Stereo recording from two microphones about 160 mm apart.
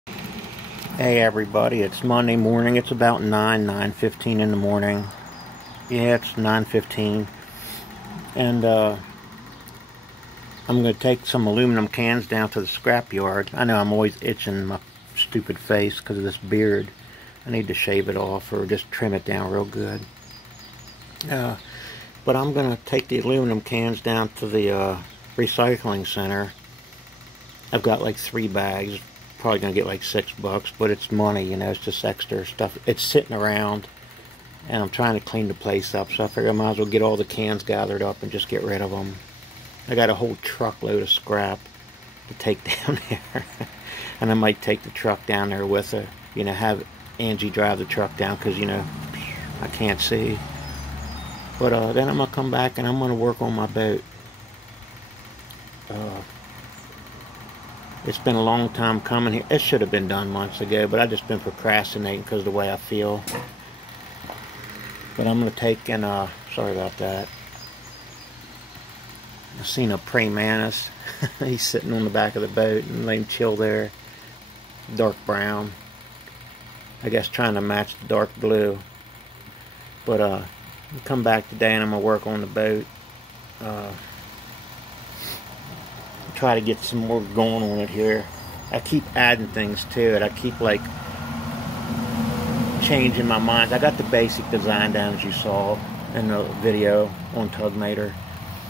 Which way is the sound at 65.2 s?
45° left (ahead or behind).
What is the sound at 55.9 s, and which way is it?
Speech, 25° left (ahead or behind).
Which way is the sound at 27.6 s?
25° left (ahead or behind).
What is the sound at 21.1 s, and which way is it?
Speech, 25° left (ahead or behind).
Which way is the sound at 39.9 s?
25° left (ahead or behind).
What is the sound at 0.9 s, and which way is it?
Speech, 15° left (ahead or behind).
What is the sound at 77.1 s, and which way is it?
Speech, 20° left (ahead or behind).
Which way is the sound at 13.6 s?
15° left (ahead or behind).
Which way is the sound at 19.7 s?
10° left (ahead or behind).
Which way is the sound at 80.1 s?
15° left (ahead or behind).